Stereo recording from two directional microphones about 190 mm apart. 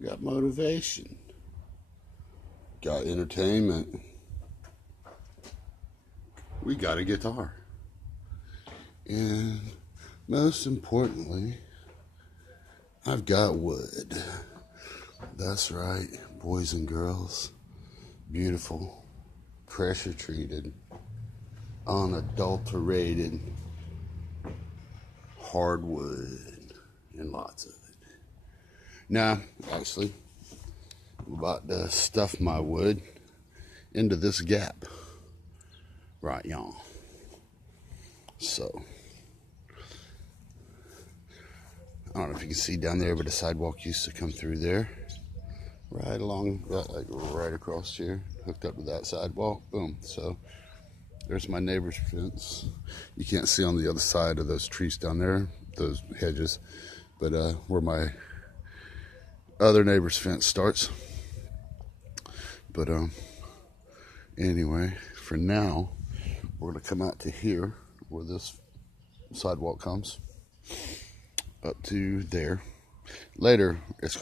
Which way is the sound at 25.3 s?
10° left (ahead or behind).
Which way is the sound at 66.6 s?
10° left (ahead or behind).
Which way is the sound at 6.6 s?
10° left (ahead or behind).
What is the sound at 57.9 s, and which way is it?
Speech, 10° left (ahead or behind).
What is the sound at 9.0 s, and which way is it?
Speech, 30° left (ahead or behind).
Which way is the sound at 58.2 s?
Centre (ahead or behind).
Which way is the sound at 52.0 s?
15° left (ahead or behind).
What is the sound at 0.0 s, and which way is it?
A man's voice, 10° left (ahead or behind).